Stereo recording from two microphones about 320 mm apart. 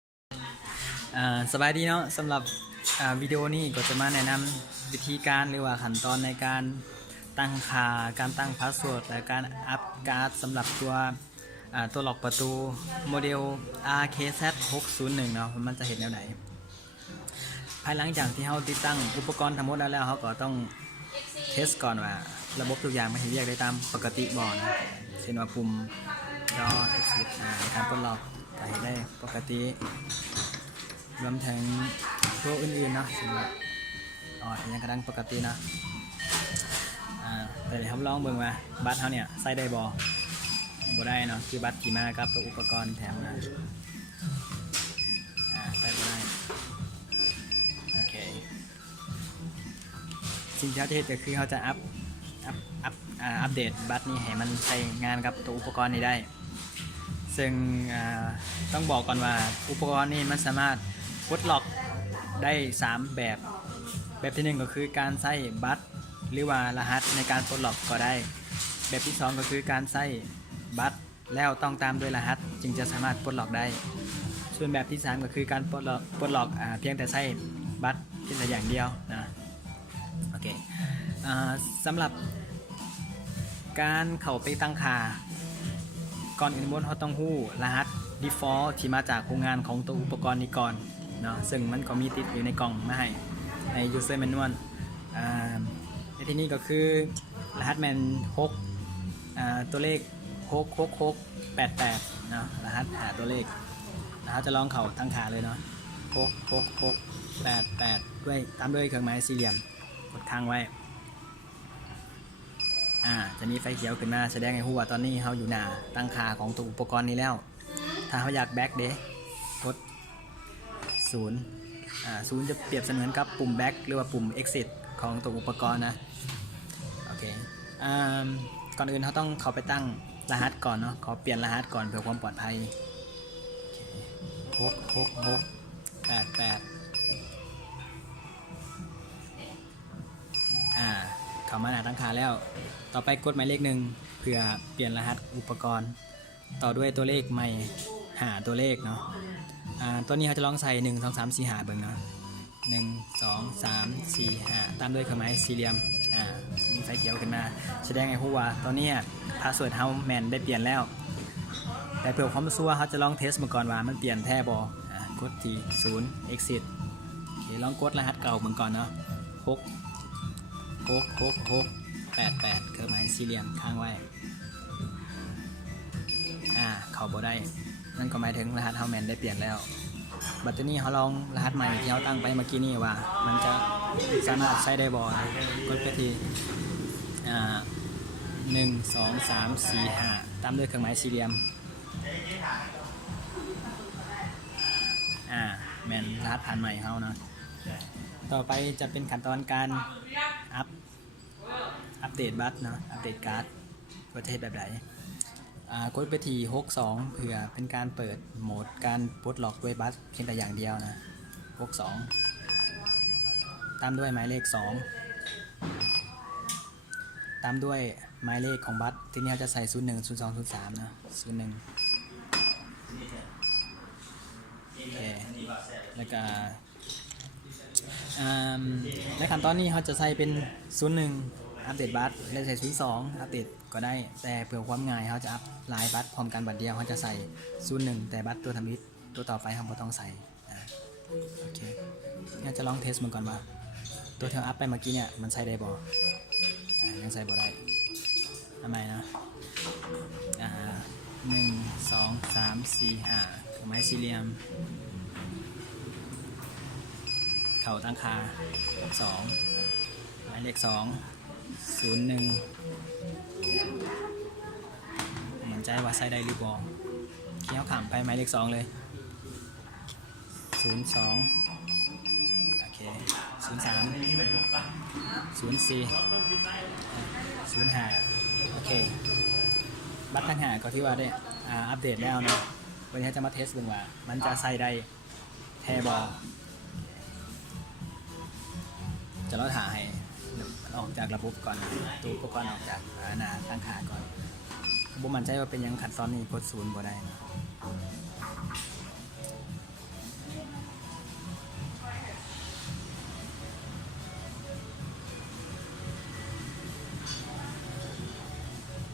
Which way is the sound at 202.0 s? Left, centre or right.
Centre.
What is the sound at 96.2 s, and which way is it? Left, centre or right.
Speech, centre.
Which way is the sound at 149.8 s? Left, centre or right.
Centre.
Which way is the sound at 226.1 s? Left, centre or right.
Centre.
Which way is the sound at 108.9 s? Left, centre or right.
Right.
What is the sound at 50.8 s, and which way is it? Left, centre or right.
Speech, centre.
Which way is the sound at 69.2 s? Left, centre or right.
Centre.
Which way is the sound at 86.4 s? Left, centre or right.
Centre.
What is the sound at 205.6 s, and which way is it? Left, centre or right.
Speech, centre.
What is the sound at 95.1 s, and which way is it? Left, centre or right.
Music, centre.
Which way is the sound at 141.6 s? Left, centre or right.
Centre.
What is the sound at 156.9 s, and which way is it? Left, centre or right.
Speech, centre.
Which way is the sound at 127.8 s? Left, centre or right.
Centre.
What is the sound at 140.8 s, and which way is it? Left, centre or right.
Fire alarm, centre.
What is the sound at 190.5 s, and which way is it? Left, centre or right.
Speech, right.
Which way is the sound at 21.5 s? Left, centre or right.
Centre.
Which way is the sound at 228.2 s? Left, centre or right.
Centre.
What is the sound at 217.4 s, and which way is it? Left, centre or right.
Speech, centre.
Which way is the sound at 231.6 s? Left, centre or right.
Centre.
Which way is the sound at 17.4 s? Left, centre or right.
Centre.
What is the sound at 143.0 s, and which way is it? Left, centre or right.
Speech, centre.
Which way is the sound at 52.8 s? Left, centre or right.
Centre.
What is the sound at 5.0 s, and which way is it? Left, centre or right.
Speech, centre.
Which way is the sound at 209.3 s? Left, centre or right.
Centre.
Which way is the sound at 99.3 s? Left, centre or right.
Centre.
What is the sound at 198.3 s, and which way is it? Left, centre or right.
Speech, centre.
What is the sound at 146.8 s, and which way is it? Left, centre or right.
Speech, centre.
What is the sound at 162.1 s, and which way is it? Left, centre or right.
Speech, centre.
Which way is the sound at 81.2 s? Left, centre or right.
Centre.